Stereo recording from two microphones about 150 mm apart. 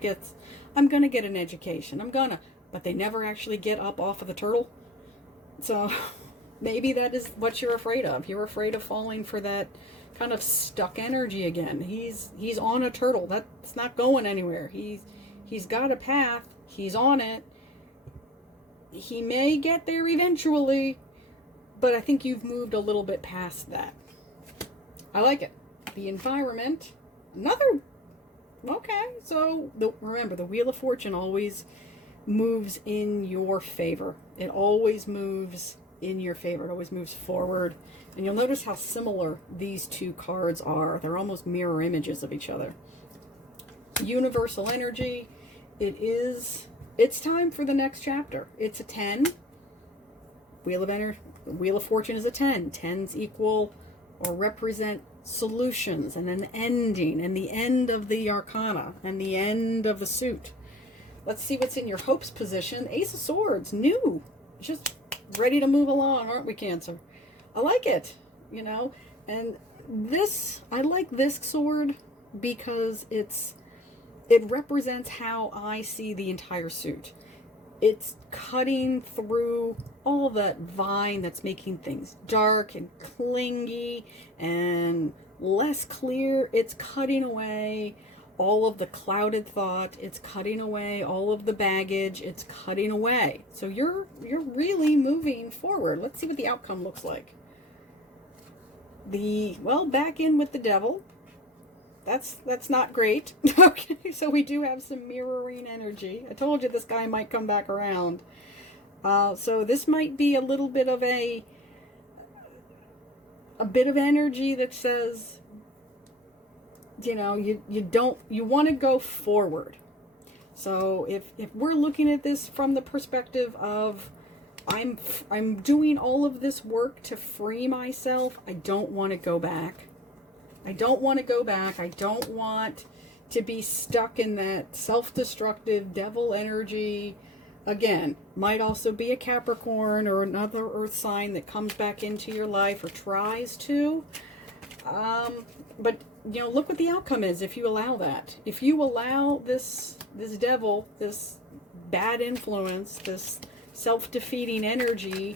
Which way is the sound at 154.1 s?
50° left (ahead or behind).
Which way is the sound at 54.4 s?
50° left (ahead or behind).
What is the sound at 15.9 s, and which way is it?
A woman's voice, 45° left (ahead or behind).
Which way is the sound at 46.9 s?
55° left (ahead or behind).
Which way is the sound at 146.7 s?
45° left (ahead or behind).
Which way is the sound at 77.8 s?
45° left (ahead or behind).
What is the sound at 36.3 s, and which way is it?
Speech, 45° left (ahead or behind).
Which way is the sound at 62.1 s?
50° left (ahead or behind).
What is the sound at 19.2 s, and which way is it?
Speech, 45° left (ahead or behind).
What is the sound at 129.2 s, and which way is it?
Speech, 45° left (ahead or behind).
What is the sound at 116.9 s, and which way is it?
Speech, 45° left (ahead or behind).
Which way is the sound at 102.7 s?
50° left (ahead or behind).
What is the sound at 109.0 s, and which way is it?
Speech, 50° left (ahead or behind).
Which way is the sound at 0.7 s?
50° left (ahead or behind).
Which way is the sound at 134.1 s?
50° left (ahead or behind).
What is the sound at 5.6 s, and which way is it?
A woman's voice, 50° left (ahead or behind).